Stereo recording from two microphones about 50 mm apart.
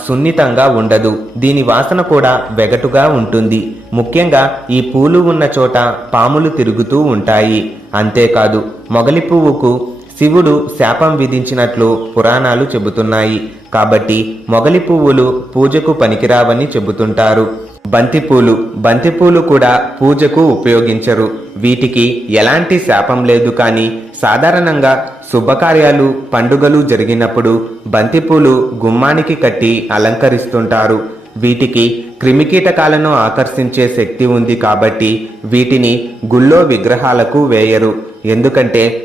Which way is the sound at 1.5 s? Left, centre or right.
Right.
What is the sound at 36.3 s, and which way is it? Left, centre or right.
A man's voice, right.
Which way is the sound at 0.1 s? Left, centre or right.
Right.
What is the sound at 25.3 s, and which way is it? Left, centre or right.
A man's voice, right.